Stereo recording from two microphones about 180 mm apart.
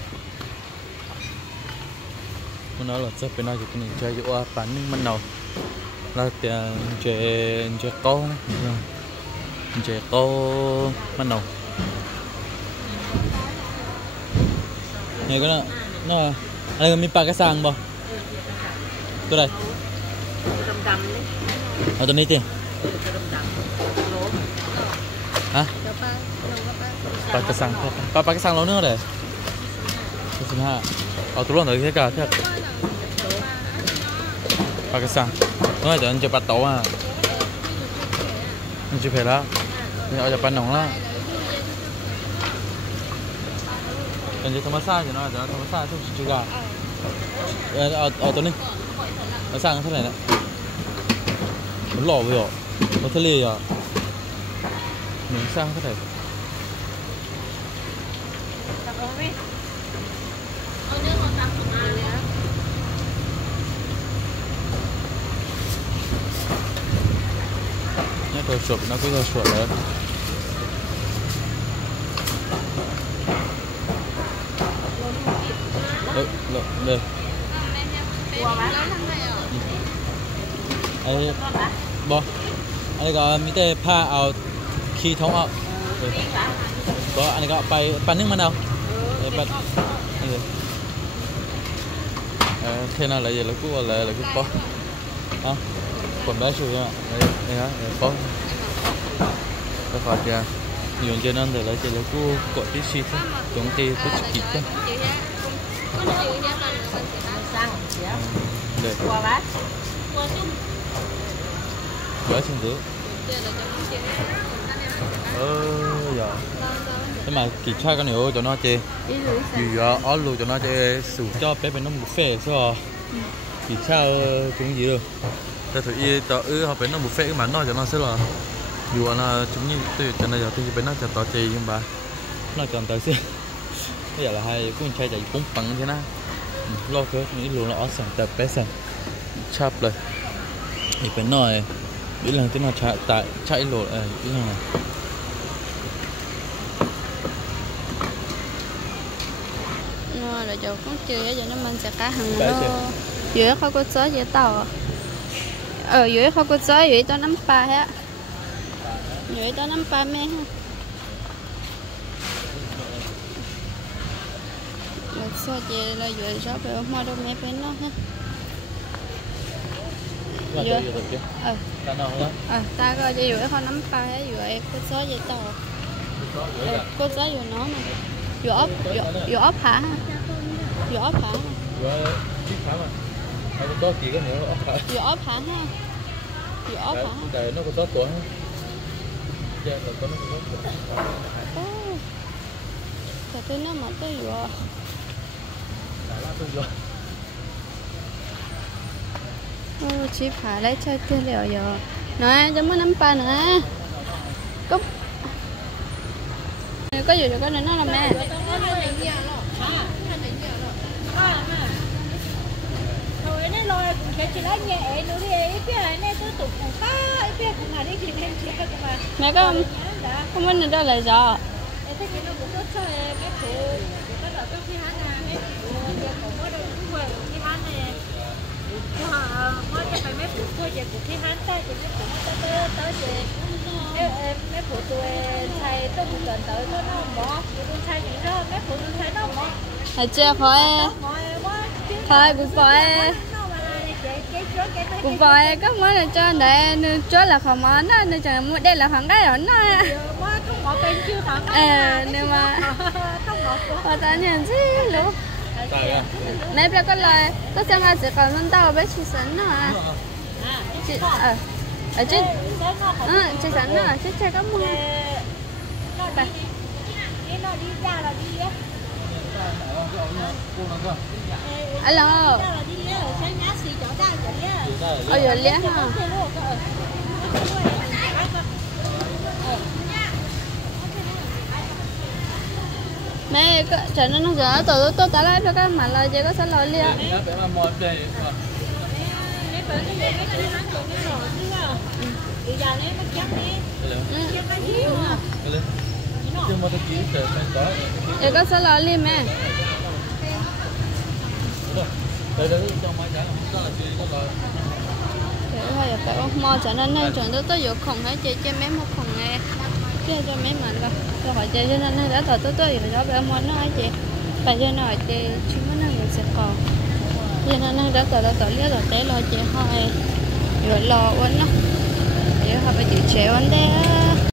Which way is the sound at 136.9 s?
35° right (ahead or behind).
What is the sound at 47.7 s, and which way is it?
Speech, 30° right (ahead or behind).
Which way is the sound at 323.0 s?
45° right (ahead or behind).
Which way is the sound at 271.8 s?
50° right (ahead or behind).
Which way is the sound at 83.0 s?
35° right (ahead or behind).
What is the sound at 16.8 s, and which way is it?
Speech, 35° right (ahead or behind).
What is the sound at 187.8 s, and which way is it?
Speech, 55° right (ahead or behind).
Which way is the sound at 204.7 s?
20° right (ahead or behind).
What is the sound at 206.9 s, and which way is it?
Speech, 45° right (ahead or behind).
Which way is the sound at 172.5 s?
55° right (ahead or behind).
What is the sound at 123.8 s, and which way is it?
Speech, 50° right (ahead or behind).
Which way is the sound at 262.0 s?
50° right (ahead or behind).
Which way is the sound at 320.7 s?
40° right (ahead or behind).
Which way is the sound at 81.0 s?
35° right (ahead or behind).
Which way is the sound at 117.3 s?
35° right (ahead or behind).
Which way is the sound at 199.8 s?
50° right (ahead or behind).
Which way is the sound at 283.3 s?
40° right (ahead or behind).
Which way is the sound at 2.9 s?
30° right (ahead or behind).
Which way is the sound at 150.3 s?
20° right (ahead or behind).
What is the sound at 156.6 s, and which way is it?
Speech, 55° right (ahead or behind).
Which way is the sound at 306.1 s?
35° right (ahead or behind).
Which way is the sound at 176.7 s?
35° right (ahead or behind).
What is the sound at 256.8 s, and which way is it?
Speech, 50° right (ahead or behind).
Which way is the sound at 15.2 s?
40° right (ahead or behind).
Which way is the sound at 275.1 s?
55° right (ahead or behind).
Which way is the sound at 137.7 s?
45° right (ahead or behind).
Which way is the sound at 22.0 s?
40° right (ahead or behind).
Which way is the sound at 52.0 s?
30° right (ahead or behind).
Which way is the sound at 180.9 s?
35° right (ahead or behind).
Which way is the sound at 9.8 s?
5° left (ahead or behind).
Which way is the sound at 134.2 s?
40° right (ahead or behind).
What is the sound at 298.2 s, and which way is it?
Speech, 55° right (ahead or behind).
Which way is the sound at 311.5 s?
45° right (ahead or behind).